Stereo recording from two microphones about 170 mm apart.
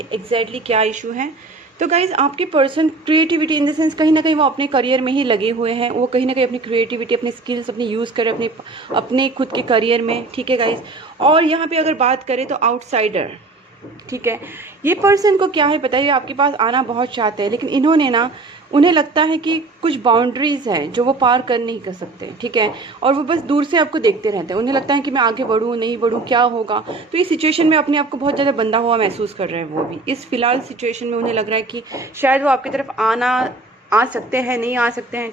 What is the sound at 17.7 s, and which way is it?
A woman's voice, 25° right (ahead or behind).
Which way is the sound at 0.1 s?
30° right (ahead or behind).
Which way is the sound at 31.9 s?
10° right (ahead or behind).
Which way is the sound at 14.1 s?
15° right (ahead or behind).